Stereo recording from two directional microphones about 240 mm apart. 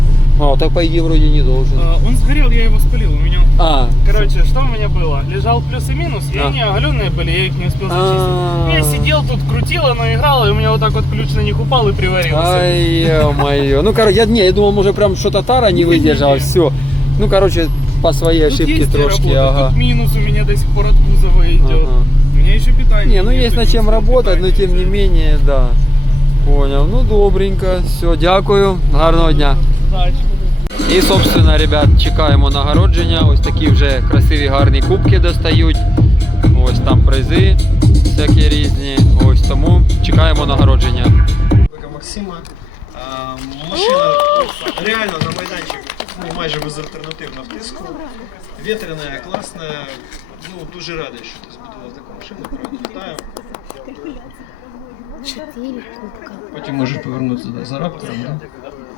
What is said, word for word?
А, так по идее вроде не должен. А, он сгорел, я его спалил. У меня... А. Короче, что у меня было? Лежал плюс и минус, и а. они оголенные были, я их не успел зачистить. Я сидел тут, крутил, оно играло, и у меня вот так вот ключ на них упал и приварился. Ай, ё-моё. Ну, короче, я, не, я думал, может прям что-то тара не выдержал, все. Ну, короче, по своей тут ошибке трошки. Ага. Тут минус у меня до сих пор от кузова идет. Ага. У меня еще питание. Не, ну есть над чем работать, но тем не менее, да. Понял. Ну, добренько. Все, дякую. Гарного дня. І, собственно, ребят, чекаємо нагородження. Ось такі вже красиві, гарні кубки достають. Ось там призи всякі різні. Ось тому чекаємо нагородження. Максима. А, машина реально на майданчик, ну, майже безальтернативна в тиску. Вітряна, класна. Ну, дуже радий, що ти збудував таку машину. Вітаю. Чотири кубка. Потім можеш повернутися за раптором, да?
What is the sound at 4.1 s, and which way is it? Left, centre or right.
Speech, left.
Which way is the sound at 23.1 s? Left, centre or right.
Centre.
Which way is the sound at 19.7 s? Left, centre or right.
Left.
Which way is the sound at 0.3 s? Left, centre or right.
Centre.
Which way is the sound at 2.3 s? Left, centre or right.
Left.